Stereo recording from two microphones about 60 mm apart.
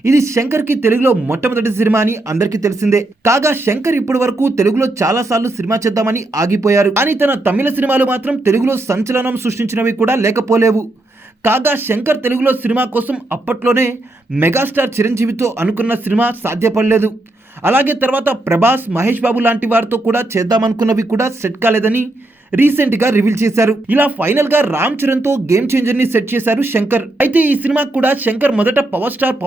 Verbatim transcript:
ఇది శంకర్ కి తెలుగులో మొట్టమొదటి సినిమా అని అందరికీ తెలిసిందే. కాగా శంకర్ ఇప్పటి వరకు తెలుగులో చాలా సార్లు సినిమా చేద్దామని ఆగిపోయారు. కానీ తన తమిళ సినిమాలు మాత్రం తెలుగులో సంచలనం సృష్టించినవి కూడా లేకపోలేవు. కాగా శంకర్ తెలుగులో సినిమా కోసం అప్పట్లోనే మెగాస్టార్ చిరంజీవితో అనుకున్న సినిమా సాధ్యపడలేదు. అలాగే తర్వాత ప్రభాస్, మహేష్ బాబు లాంటి వారితో కూడా చేద్దామనుకున్నవి కూడా సెట్ కాలేదని రీసెంట్ గా రివీల్ చేశారు. ఇలా ఫైనల్ గా రామ్ చరణ్ తో గేమ్ చేంజర్ ని సెట్ చేశారు శంకర్. అయితే ఈ సినిమాకు కూడా శంకర్ మొదట పవర్ స్టార్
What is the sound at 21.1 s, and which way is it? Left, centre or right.
Speech, right.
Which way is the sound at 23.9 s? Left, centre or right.
Right.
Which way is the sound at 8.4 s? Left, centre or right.
Right.